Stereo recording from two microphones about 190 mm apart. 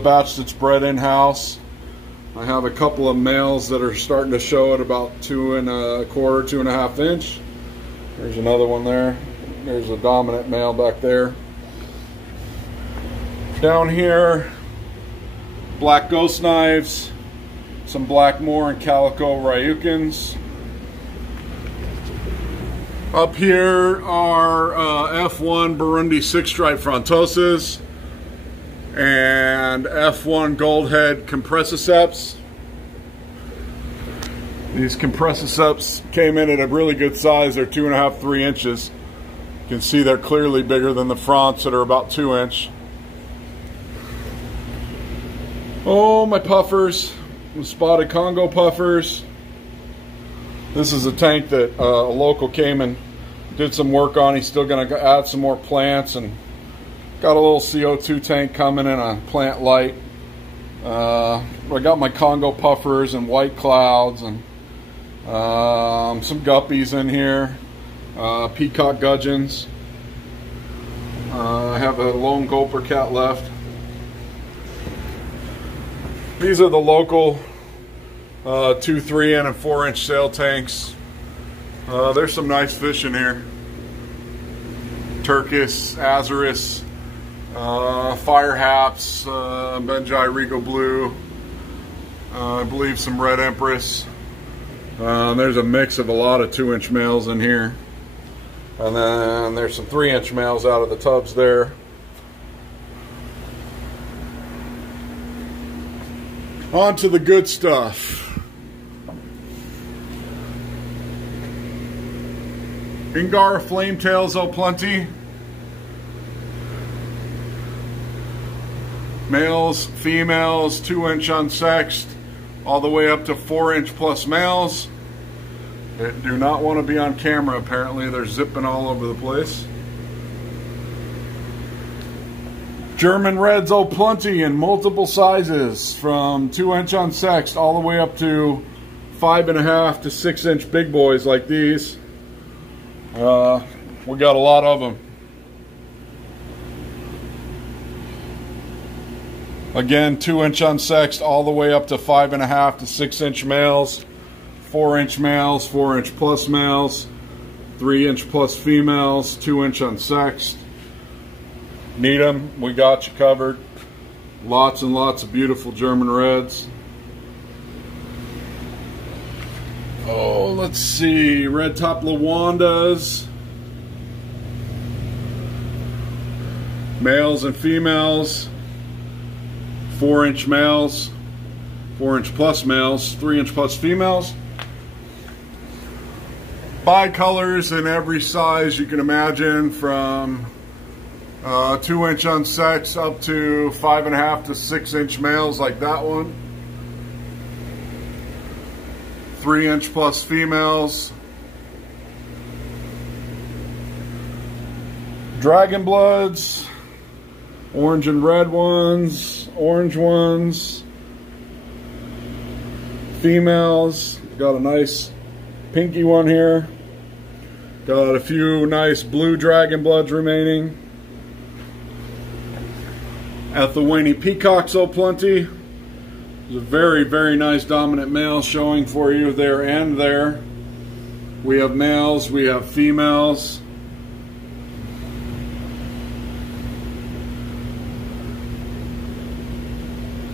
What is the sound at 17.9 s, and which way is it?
Speech, 10° right (ahead or behind).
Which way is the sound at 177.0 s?
5° right (ahead or behind).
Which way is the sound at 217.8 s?
10° right (ahead or behind).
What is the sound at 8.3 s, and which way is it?
Speech, 10° right (ahead or behind).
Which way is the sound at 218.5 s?
5° right (ahead or behind).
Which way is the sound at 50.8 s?
15° right (ahead or behind).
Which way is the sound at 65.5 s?
10° right (ahead or behind).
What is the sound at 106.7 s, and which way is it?
A man's voice, 25° right (ahead or behind).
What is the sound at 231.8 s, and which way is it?
Speech, 20° right (ahead or behind).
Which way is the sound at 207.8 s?
5° right (ahead or behind).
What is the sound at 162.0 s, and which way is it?
Speech, 10° right (ahead or behind).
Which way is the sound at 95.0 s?
10° right (ahead or behind).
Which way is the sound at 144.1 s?
5° left (ahead or behind).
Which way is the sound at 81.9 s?
10° right (ahead or behind).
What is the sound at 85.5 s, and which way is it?
A man's voice, 10° right (ahead or behind).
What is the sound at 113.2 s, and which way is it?
A man's voice, 10° right (ahead or behind).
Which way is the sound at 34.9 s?
15° right (ahead or behind).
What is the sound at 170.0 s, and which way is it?
Speech, 30° right (ahead or behind).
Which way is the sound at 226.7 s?
5° right (ahead or behind).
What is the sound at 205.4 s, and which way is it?
Speech, 10° right (ahead or behind).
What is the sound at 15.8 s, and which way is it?
Speech, 5° right (ahead or behind).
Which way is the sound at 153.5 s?
10° right (ahead or behind).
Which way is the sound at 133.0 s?
15° right (ahead or behind).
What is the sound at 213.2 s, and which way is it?
Speech, 10° right (ahead or behind).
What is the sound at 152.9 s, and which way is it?
Speech, 5° left (ahead or behind).